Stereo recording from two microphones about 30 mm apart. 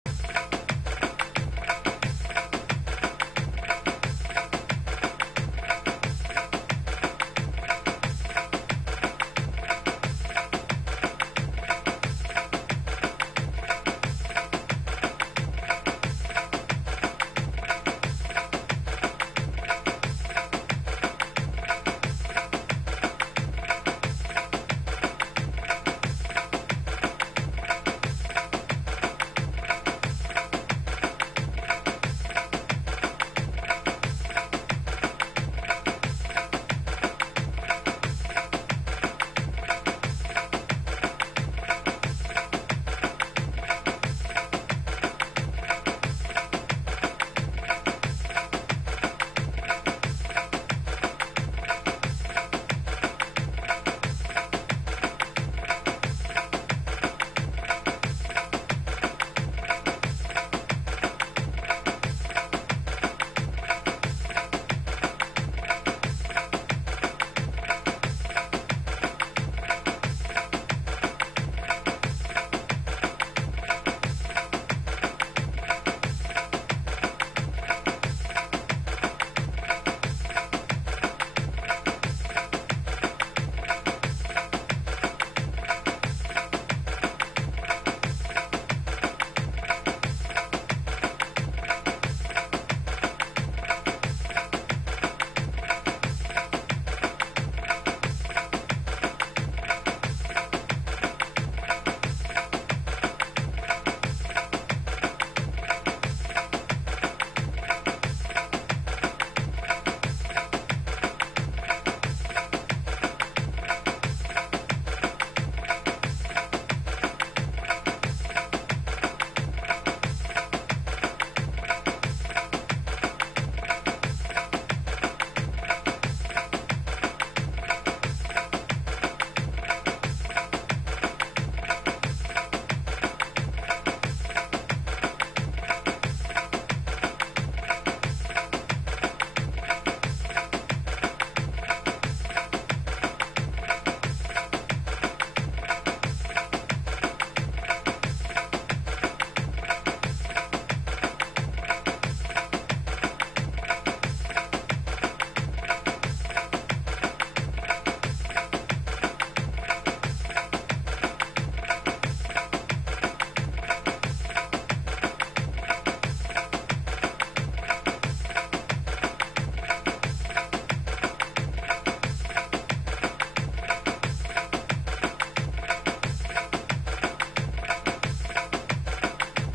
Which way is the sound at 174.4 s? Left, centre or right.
Right.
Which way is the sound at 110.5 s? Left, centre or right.
Right.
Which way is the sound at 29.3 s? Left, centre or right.
Right.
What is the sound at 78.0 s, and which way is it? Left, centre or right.
Music, right.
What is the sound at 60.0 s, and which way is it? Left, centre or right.
Music, right.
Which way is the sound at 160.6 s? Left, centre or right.
Right.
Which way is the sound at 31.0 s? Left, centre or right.
Right.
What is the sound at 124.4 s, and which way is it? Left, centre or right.
Music, right.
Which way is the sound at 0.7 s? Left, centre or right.
Right.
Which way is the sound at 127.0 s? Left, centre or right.
Right.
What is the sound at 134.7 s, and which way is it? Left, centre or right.
Music, right.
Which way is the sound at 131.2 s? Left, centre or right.
Right.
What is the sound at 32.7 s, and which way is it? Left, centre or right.
Music, centre.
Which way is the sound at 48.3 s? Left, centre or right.
Right.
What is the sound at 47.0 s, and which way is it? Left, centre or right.
Music, right.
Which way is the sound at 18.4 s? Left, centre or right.
Right.